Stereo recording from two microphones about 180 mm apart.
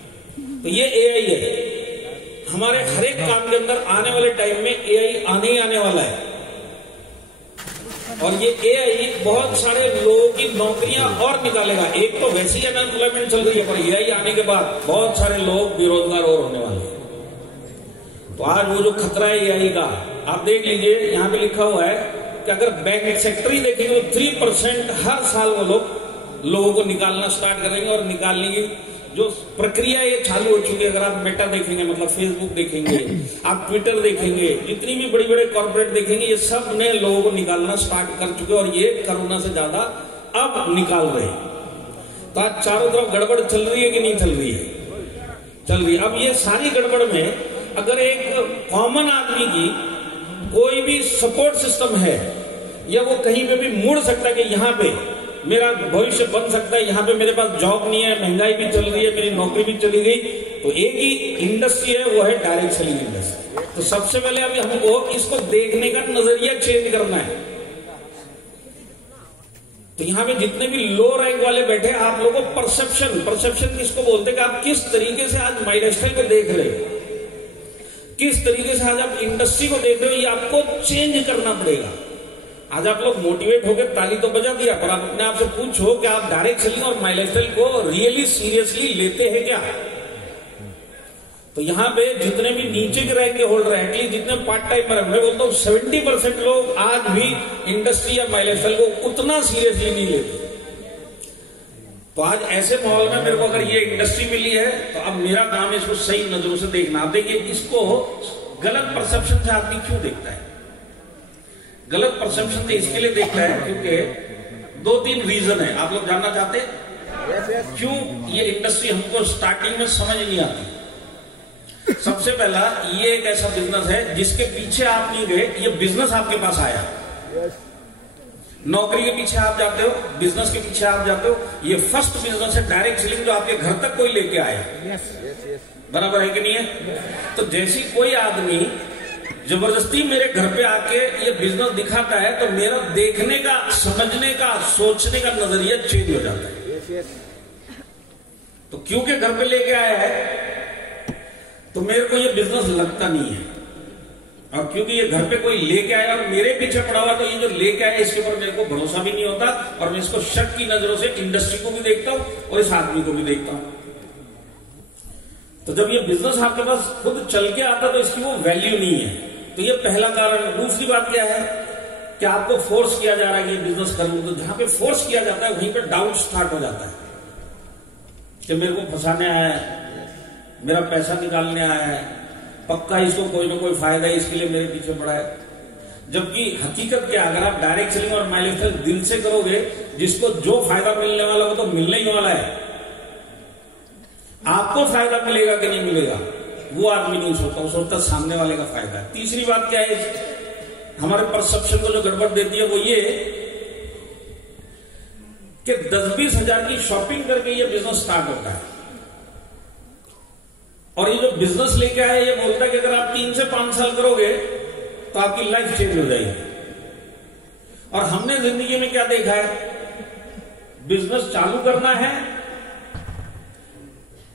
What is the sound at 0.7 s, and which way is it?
A man's voice, 40° left (ahead or behind).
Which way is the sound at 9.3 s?
35° left (ahead or behind).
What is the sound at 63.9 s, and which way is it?
A man's voice, 35° left (ahead or behind).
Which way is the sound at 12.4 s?
35° left (ahead or behind).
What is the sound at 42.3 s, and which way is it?
A man's voice, 35° left (ahead or behind).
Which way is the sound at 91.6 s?
30° left (ahead or behind).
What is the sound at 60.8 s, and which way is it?
A man's voice, 35° left (ahead or behind).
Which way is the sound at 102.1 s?
40° left (ahead or behind).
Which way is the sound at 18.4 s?
35° left (ahead or behind).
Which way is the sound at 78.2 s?
35° left (ahead or behind).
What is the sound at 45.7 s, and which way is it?
A man's voice, 35° left (ahead or behind).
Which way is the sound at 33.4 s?
35° left (ahead or behind).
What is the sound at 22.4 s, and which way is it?
A man's voice, 30° left (ahead or behind).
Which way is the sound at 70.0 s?
35° left (ahead or behind).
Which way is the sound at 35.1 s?
35° left (ahead or behind).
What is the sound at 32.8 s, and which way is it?
A man's voice, 55° left (ahead or behind).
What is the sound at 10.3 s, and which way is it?
Speech, centre (ahead or behind).